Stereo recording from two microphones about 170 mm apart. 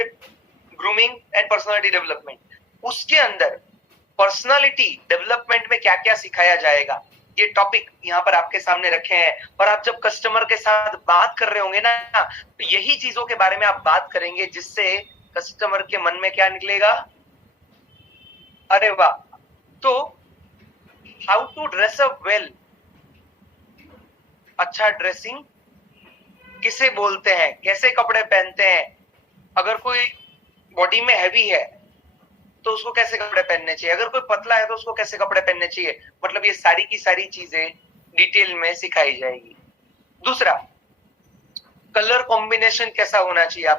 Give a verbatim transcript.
Grooming and personality development, उसके अंदर personality development में क्या क्या सिखाया जाएगा, ये टॉपिक यहाँ पर आपके सामने रखे हैं। और आप जब कस्टमर के साथ बात कर रहे होंगे ना, तो यही चीजों के बारे में आप बात करेंगे, जिससे कस्टमर के मन में क्या निकलेगा, अरे वाह। तो how to dress up well, अच्छा ड्रेसिंग किसे बोलते हैं, कैसे कपड़े पहनते हैं, अगर कोई बॉडी में हैवी है तो उसको कैसे कपड़े पहनने चाहिए, अगर कोई पतला है तो उसको कैसे कपड़े पहनने चाहिए, मतलब ये सारी की सारी चीजें डिटेल में सिखाई जाएगी। दूसरा, कलर कॉम्बिनेशन कैसा होना चाहिए, आप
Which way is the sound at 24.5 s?
10° left (ahead or behind).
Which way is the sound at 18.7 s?
10° left (ahead or behind).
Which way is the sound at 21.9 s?
10° left (ahead or behind).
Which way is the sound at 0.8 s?
10° left (ahead or behind).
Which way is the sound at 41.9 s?
10° left (ahead or behind).